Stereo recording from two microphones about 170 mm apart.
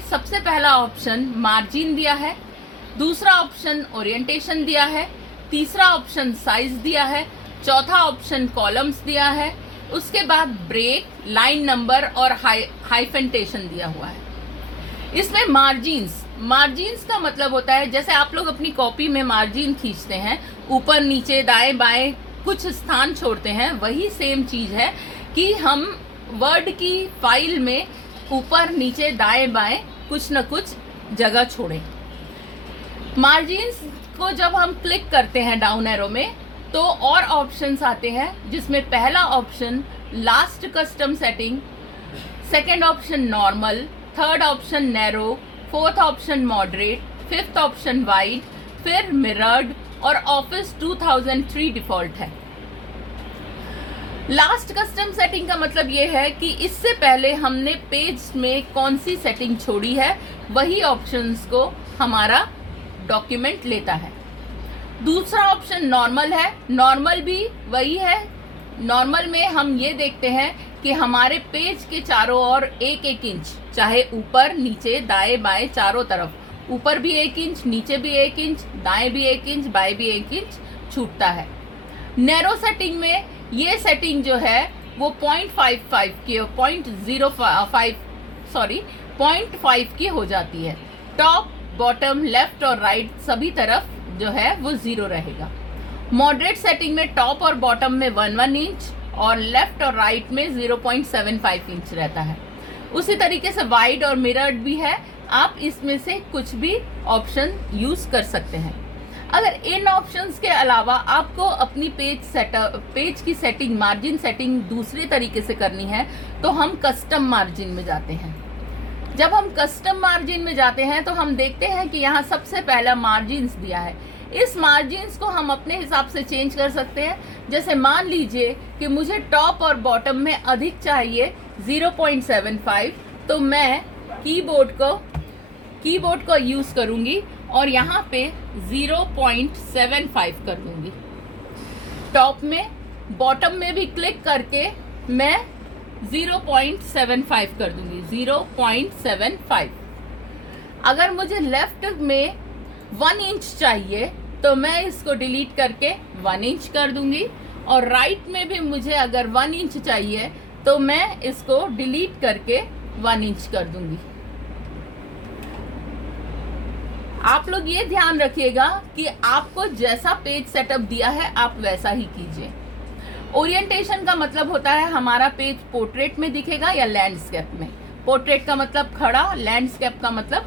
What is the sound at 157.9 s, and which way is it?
A woman's voice, 35° right (ahead or behind).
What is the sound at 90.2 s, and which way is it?
A woman's voice, 20° right (ahead or behind).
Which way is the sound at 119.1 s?
25° right (ahead or behind).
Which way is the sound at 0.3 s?
20° right (ahead or behind).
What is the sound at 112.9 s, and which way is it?
A woman's voice, 25° right (ahead or behind).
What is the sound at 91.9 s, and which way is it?
A woman's voice, 25° right (ahead or behind).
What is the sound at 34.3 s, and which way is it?
A woman's voice, 20° right (ahead or behind).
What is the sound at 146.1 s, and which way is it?
A woman's voice, 40° right (ahead or behind).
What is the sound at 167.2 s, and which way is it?
A woman's voice, 20° right (ahead or behind).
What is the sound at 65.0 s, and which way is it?
A woman's voice, 25° right (ahead or behind).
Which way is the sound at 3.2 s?
20° right (ahead or behind).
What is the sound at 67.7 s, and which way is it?
A woman's voice, 20° right (ahead or behind).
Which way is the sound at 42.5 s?
20° right (ahead or behind).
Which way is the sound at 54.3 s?
20° right (ahead or behind).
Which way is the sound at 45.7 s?
20° right (ahead or behind).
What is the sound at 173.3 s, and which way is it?
A woman's voice, 25° right (ahead or behind).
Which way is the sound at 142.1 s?
25° right (ahead or behind).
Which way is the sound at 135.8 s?
20° right (ahead or behind).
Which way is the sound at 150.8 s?
20° right (ahead or behind).